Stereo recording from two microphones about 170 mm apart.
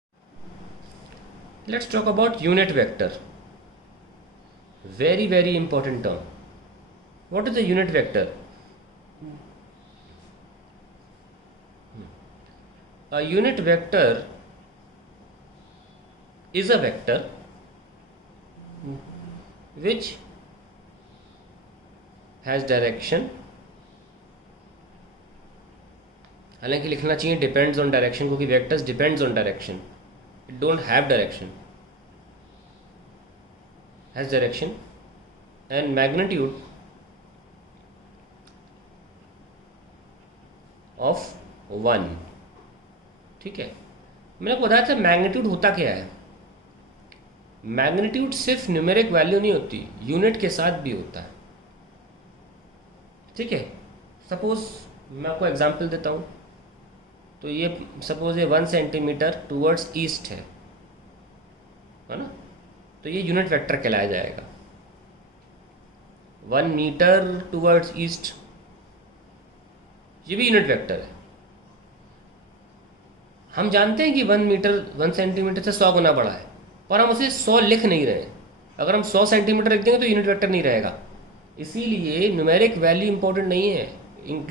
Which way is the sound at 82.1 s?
60° right (ahead or behind).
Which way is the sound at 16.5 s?
60° right (ahead or behind).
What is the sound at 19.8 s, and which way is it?
Speech, 60° right (ahead or behind).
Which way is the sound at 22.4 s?
60° right (ahead or behind).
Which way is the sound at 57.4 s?
65° right (ahead or behind).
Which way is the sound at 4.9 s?
65° right (ahead or behind).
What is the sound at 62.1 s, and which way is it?
Speech, 60° right (ahead or behind).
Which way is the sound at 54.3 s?
60° right (ahead or behind).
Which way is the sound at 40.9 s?
60° right (ahead or behind).